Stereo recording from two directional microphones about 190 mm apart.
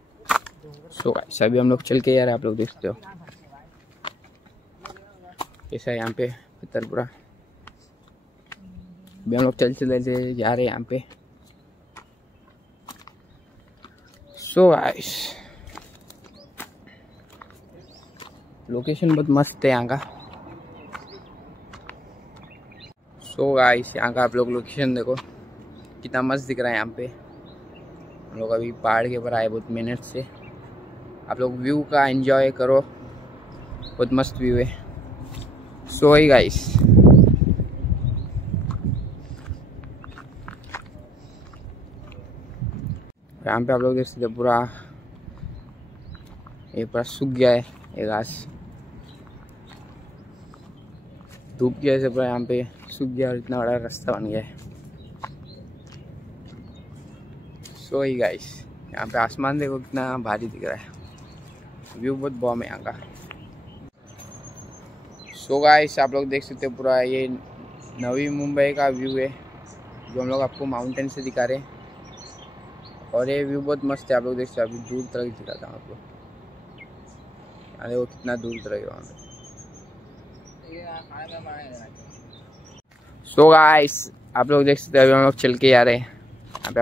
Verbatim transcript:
So guys अभी हम लोग चल के यार आप लोग देखते हो कैसा है यहाँ पे पत्थरपुरा। अभी हम लोग चल चलते जा रहे हैं यहाँ पे। सो गाइस लोकेशन बहुत मस्त है यहाँ का। सो गाइस यहाँ का आप लोग लोकेशन देखो कितना मस्त दिख रहा है यहाँ पे। हम लोग अभी पहाड़ के ऊपर आए बहुत मेहनत से। आप लोग व्यू का एंजॉय करो, बहुत मस्त व्यू है। सो ही गाइस यहाँ पे आप लोग देख सकते पूरा ये पूरा सूख गया है ये घास, धूप की वजह से पूरा यहाँ पे सूख गया और इतना बड़ा रास्ता बन गया है। सो ही गाइस यहाँ पे आसमान देखो कितना भारी दिख रहा है, व्यू बहुत बॉम है यहाँ का। सो गाइस आप लोग देख सकते हो पूरा ये नवी मुंबई का व्यू है जो हम लोग आपको माउंटेन से दिखा रहे हैं। और ये व्यू बहुत मस्त है, आप लोग देख सकते हो। अभी दूर तक दिखाता हूँ आपको, यहाँ देखो कितना दूर तक है वहाँ पे। सो गाइस आप लोग देख सकते हो अभी हम लोग चल के आ रहे हैं।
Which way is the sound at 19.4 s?
Centre (ahead or behind).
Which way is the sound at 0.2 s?
Centre (ahead or behind).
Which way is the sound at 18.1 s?
35° left (ahead or behind).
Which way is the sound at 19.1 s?
20° left (ahead or behind).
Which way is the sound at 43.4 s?
10° left (ahead or behind).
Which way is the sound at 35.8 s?
10° left (ahead or behind).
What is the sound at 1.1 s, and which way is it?
Speech, 35° left (ahead or behind).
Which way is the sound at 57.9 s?
Centre (ahead or behind).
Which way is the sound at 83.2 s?
10° left (ahead or behind).